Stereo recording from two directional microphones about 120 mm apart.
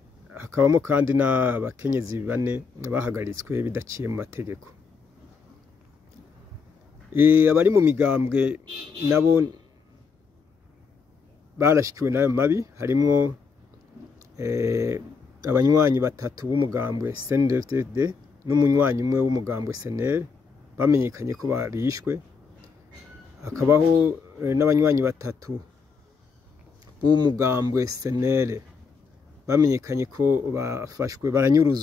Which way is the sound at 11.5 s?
25° right (ahead or behind).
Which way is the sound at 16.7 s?
20° right (ahead or behind).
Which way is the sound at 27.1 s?
40° right (ahead or behind).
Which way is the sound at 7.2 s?
20° right (ahead or behind).